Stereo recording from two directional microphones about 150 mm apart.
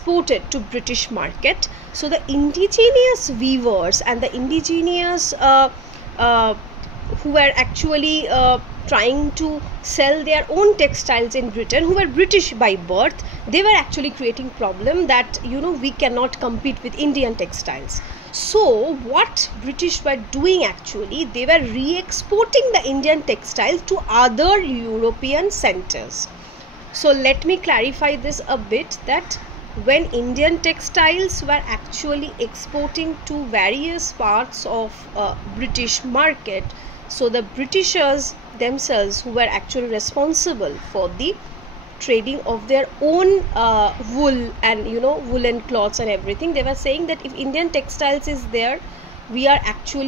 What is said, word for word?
exported to British market. So the indigenous weavers and the indigenous uh, uh, who were actually uh, trying to sell their own textiles in Britain, who were British by birth, they were actually creating problem that, you know, we cannot compete with Indian textiles. So what British were doing actually, they were re-exporting the Indian textiles to other European centers. So let me clarify this a bit, that when Indian textiles were actually exporting to various parts of uh, British market, so the Britishers themselves, who were actually responsible for the trading of their own uh, wool and, you know, woolen cloths and everything, they were saying that if Indian textiles is there, we are actually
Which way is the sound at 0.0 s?
45° right (ahead or behind).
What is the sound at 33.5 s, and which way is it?
Speech, 55° right (ahead or behind).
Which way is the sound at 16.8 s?
45° right (ahead or behind).